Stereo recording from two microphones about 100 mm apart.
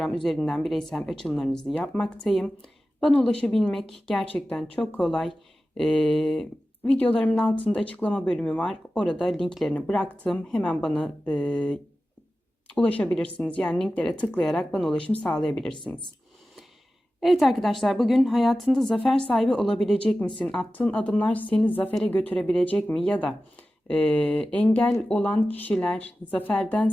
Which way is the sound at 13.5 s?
10° left (ahead or behind).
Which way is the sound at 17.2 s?
Centre (ahead or behind).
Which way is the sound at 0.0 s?
Centre (ahead or behind).